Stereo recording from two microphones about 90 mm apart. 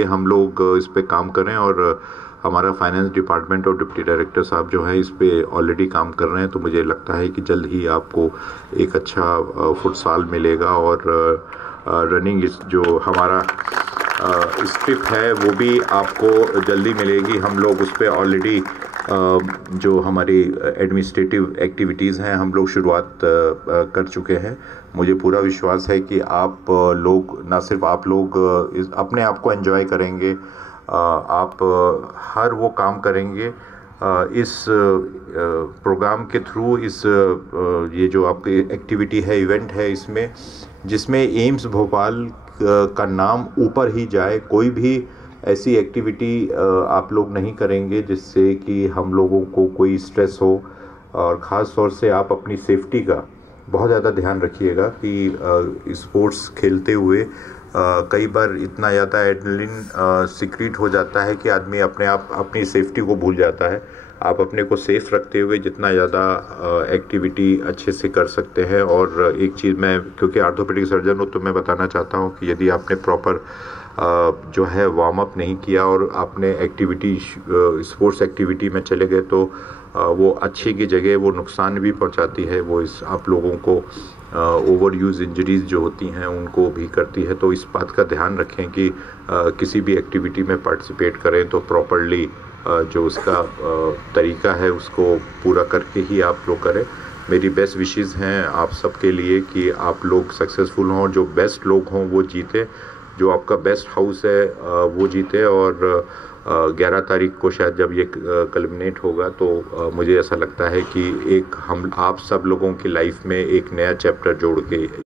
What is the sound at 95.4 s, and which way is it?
Speech, 15° right (ahead or behind).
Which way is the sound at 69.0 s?
30° left (ahead or behind).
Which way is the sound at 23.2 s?
35° right (ahead or behind).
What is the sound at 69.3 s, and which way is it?
Speech, 20° left (ahead or behind).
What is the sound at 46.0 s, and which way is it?
Speech, 5° left (ahead or behind).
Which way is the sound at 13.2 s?
30° right (ahead or behind).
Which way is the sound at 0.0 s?
20° right (ahead or behind).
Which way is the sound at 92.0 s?
20° right (ahead or behind).